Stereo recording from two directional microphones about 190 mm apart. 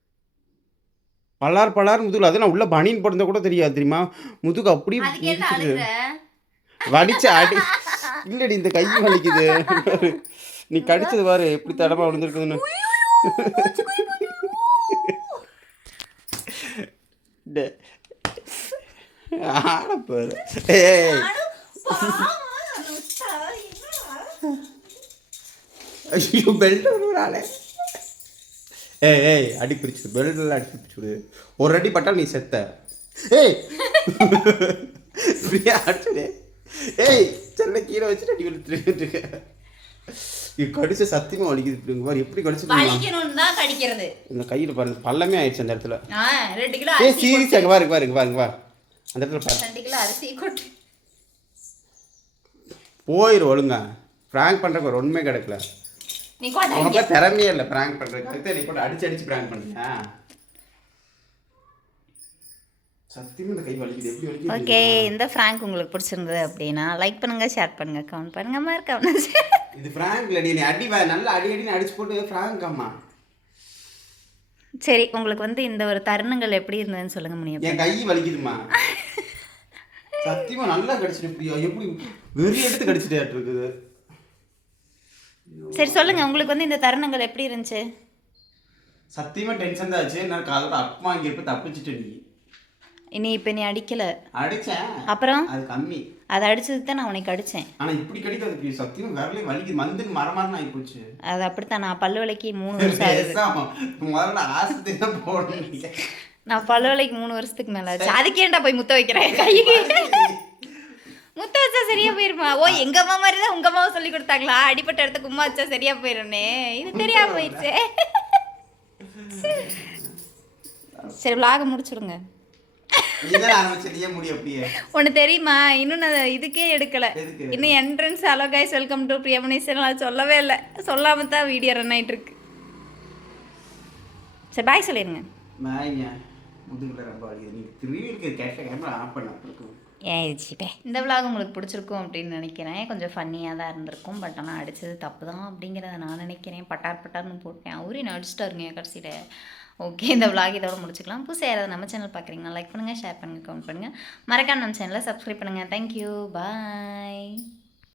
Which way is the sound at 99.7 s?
5° right (ahead or behind).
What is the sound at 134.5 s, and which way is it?
A woman's voice, 10° right (ahead or behind).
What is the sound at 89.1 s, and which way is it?
Speech, 5° right (ahead or behind).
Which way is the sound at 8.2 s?
15° right (ahead or behind).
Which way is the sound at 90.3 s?
5° right (ahead or behind).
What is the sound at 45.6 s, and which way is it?
A woman's voice, 5° right (ahead or behind).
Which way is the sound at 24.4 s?
20° right (ahead or behind).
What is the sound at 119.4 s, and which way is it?
A woman's voice, 5° left (ahead or behind).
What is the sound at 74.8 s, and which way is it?
Speech, 15° right (ahead or behind).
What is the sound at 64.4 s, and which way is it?
A woman's voice, 10° right (ahead or behind).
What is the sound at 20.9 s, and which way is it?
Speech, 15° right (ahead or behind).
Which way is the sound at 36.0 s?
10° right (ahead or behind).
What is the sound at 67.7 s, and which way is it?
Speech, 10° right (ahead or behind).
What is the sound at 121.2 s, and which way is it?
A woman's voice, 20° right (ahead or behind).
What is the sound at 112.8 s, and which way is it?
A woman's voice, centre (ahead or behind).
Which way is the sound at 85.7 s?
5° right (ahead or behind).